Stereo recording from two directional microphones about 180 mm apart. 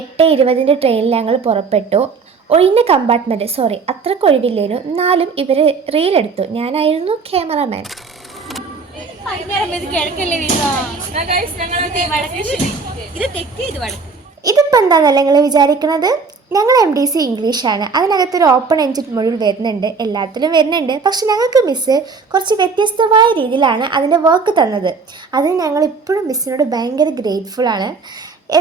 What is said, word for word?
എട്ട് ഇരുപതിൻ്റെ ട്രെയിനിൽ ഞങ്ങൾ പുറപ്പെട്ടു. ഒഴിഞ്ഞ കമ്പാർട്ട്മെൻറ്റ്, സോറി അത്രയ്ക്ക് ഒഴിവില്ലേനു, എന്നാലും ഇവർ റീലെടുത്തു. ഞാനായിരുന്നു ക്യാമറമാൻ. ഇതിപ്പോൾ എന്താണെന്നല്ല നിങ്ങൾ വിചാരിക്കുന്നത്, ഞങ്ങൾ എം ഡി സി ഇംഗ്ലീഷാണ്. അതിനകത്തൊരു ഓപ്പൺ എൻഡ് മൊഡ്യൂൾ വരുന്നുണ്ട്, എല്ലാത്തിലും വരുന്നുണ്ട്. പക്ഷെ ഞങ്ങൾക്ക് മിസ്സ് കുറച്ച് വ്യത്യസ്തമായ രീതിയിലാണ് അതിൻ്റെ വർക്ക് തന്നത്. അതിന് ഞങ്ങൾ ഇപ്പോഴും മിസ്സിനോട് ഭയങ്കര ഗ്രേറ്റ്ഫുള്ളാണ്.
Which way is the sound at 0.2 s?
30° right (ahead or behind).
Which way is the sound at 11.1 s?
40° right (ahead or behind).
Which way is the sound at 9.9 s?
10° left (ahead or behind).